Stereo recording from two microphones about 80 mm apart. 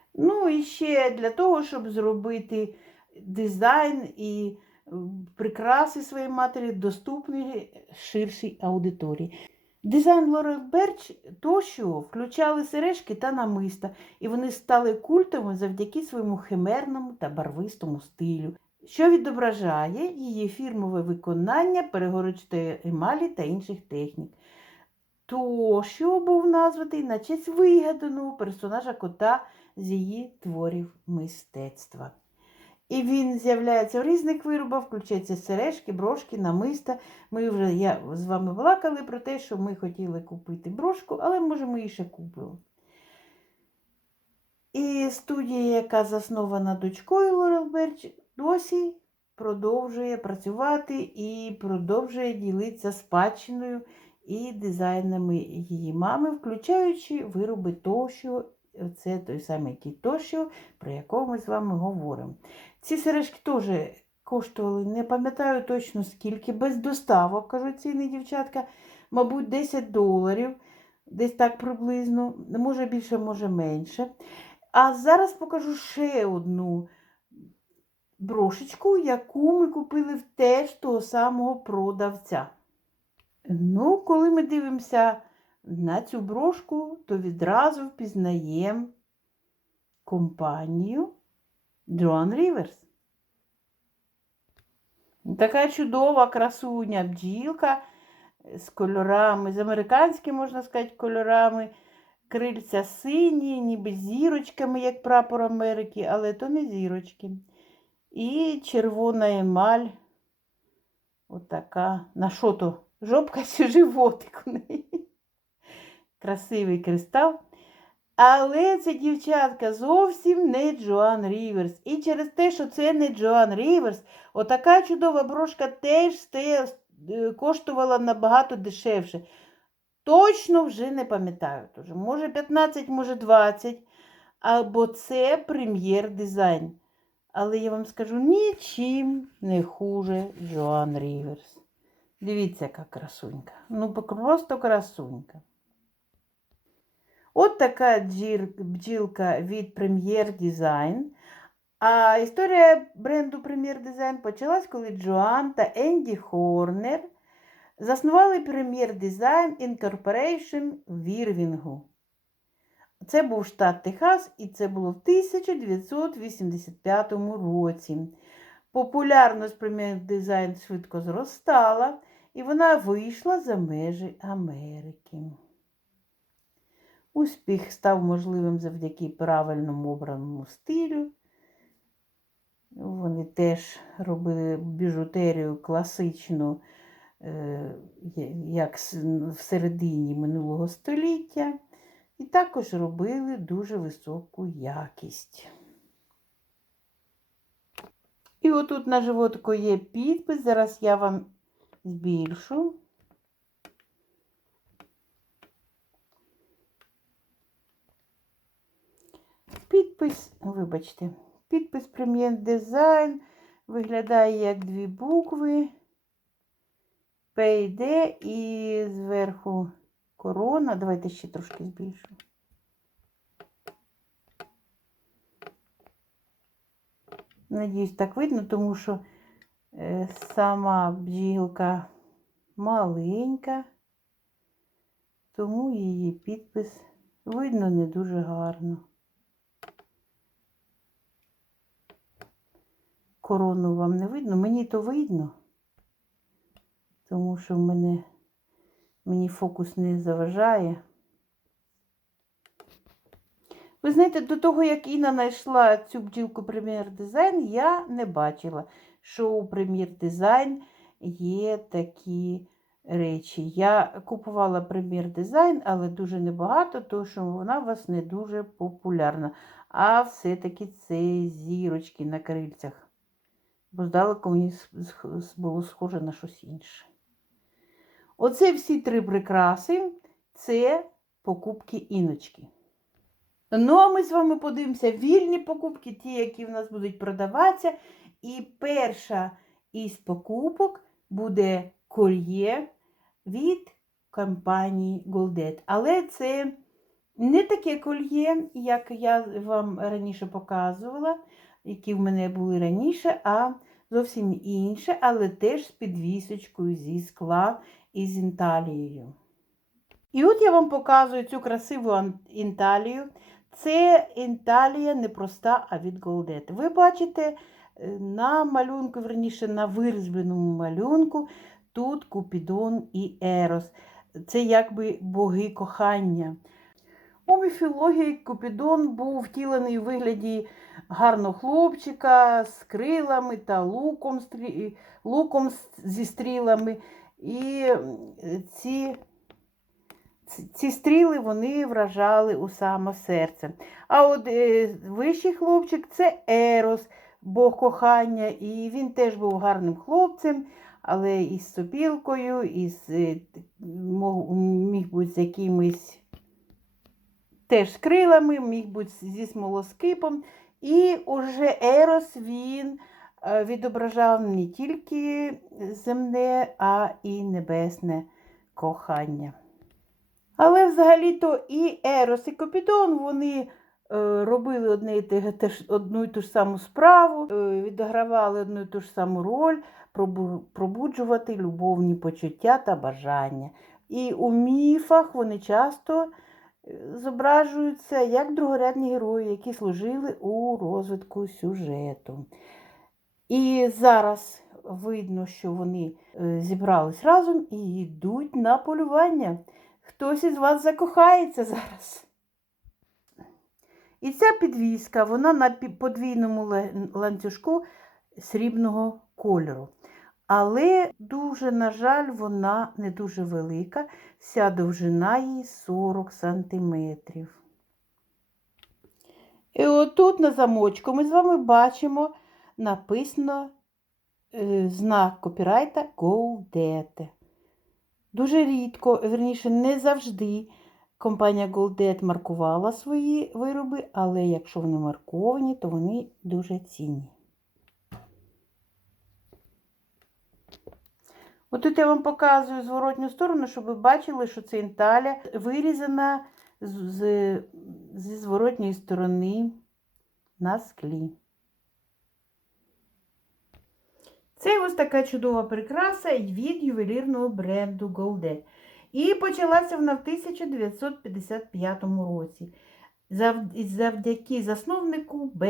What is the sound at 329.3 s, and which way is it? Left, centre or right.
Speech, right.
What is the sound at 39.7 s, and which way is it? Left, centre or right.
Speech, left.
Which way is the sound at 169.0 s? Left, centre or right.
Centre.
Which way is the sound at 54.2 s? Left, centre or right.
Centre.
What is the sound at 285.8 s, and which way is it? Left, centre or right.
Speech, left.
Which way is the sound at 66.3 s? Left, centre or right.
Left.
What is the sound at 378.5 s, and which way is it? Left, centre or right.
Speech, centre.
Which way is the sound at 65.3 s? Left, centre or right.
Left.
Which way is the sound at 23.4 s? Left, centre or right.
Centre.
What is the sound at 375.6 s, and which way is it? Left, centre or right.
Speech, centre.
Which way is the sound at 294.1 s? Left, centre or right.
Centre.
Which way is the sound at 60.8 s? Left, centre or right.
Centre.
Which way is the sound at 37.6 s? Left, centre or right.
Left.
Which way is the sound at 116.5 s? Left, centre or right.
Centre.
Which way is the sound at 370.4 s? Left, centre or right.
Centre.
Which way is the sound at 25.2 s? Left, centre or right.
Centre.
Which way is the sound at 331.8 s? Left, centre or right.
Right.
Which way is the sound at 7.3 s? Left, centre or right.
Centre.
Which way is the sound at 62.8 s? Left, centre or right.
Left.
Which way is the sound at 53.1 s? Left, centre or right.
Centre.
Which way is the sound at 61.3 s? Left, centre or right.
Left.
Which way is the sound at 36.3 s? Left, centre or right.
Left.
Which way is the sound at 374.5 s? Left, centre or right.
Right.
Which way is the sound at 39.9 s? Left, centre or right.
Left.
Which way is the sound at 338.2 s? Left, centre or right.
Right.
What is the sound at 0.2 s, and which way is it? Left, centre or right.
Speech, centre.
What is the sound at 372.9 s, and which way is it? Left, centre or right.
Speech, centre.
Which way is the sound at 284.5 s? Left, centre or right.
Left.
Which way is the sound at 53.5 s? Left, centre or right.
Centre.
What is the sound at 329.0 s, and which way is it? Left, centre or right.
Speech, right.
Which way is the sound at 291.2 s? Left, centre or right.
Left.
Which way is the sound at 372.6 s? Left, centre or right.
Centre.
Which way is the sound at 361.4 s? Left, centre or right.
Right.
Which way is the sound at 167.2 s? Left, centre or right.
Left.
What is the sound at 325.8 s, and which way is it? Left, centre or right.
Speech, right.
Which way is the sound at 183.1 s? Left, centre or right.
Left.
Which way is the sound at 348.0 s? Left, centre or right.
Right.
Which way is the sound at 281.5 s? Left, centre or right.
Centre.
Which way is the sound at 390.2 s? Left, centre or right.
Centre.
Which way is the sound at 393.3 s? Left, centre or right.
Left.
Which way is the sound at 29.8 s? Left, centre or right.
Centre.